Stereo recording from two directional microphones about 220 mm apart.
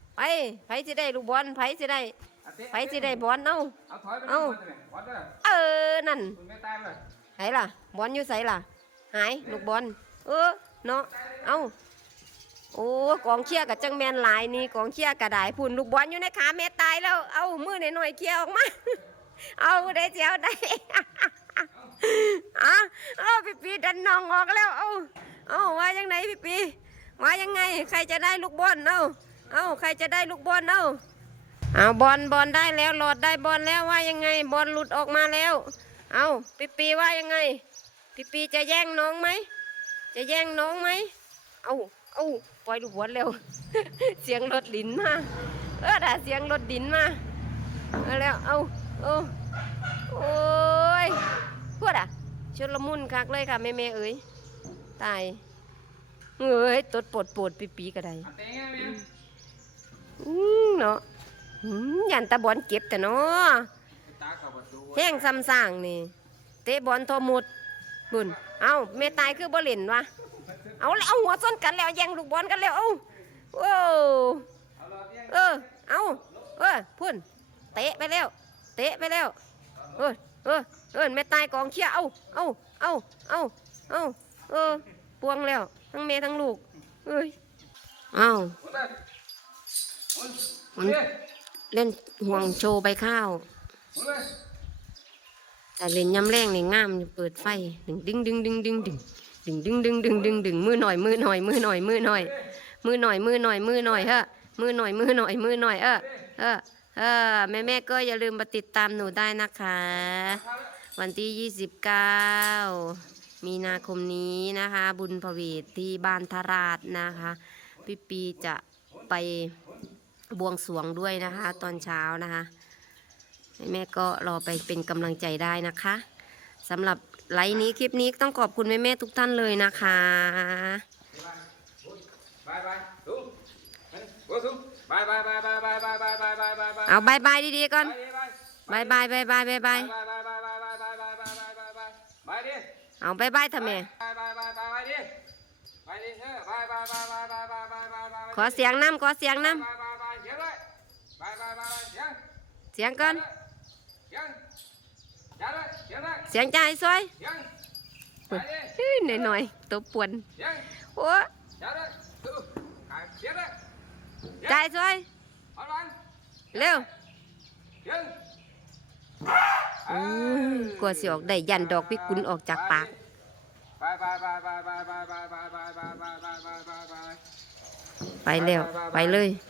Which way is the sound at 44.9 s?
10° left (ahead or behind).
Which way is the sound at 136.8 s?
5° left (ahead or behind).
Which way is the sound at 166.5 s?
Centre (ahead or behind).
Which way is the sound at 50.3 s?
5° left (ahead or behind).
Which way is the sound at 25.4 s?
5° left (ahead or behind).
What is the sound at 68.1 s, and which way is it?
Speech, 5° left (ahead or behind).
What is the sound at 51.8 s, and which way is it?
A woman's voice, 5° left (ahead or behind).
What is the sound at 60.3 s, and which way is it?
Speech, 5° left (ahead or behind).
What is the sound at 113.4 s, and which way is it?
Speech, 5° left (ahead or behind).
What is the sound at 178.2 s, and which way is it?
Speech, 5° left (ahead or behind).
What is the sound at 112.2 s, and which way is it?
Cricket, 5° left (ahead or behind).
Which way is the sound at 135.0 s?
25° left (ahead or behind).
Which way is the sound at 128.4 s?
Centre (ahead or behind).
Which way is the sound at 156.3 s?
Centre (ahead or behind).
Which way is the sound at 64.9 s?
5° left (ahead or behind).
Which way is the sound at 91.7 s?
5° left (ahead or behind).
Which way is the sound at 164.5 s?
Centre (ahead or behind).